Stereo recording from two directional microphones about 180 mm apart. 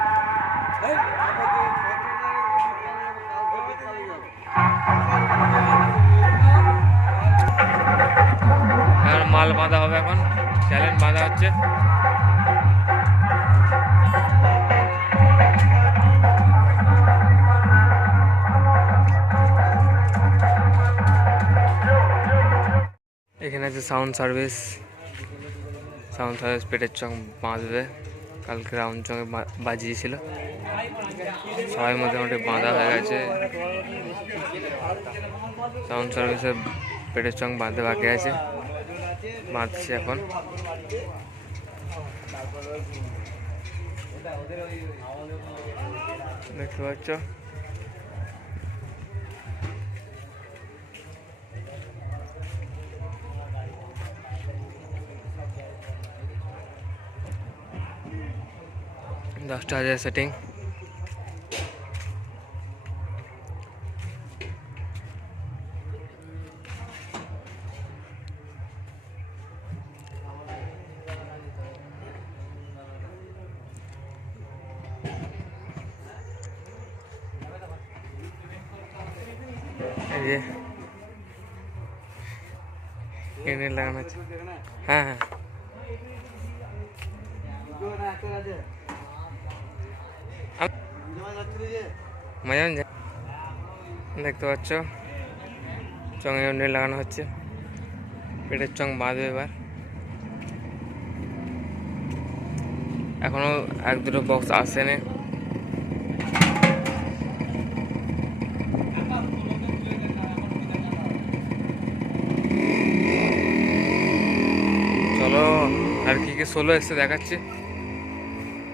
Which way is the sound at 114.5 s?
10° right (ahead or behind).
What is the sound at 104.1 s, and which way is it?
A man's voice, 35° right (ahead or behind).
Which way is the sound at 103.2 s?
Centre (ahead or behind).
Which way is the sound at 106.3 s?
5° left (ahead or behind).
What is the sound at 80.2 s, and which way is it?
Speech, 15° right (ahead or behind).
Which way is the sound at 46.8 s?
15° right (ahead or behind).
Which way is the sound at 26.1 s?
10° right (ahead or behind).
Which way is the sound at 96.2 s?
10° right (ahead or behind).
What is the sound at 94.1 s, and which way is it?
Speech, 10° right (ahead or behind).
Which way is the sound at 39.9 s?
15° right (ahead or behind).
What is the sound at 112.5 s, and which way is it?
Vehicle, 35° right (ahead or behind).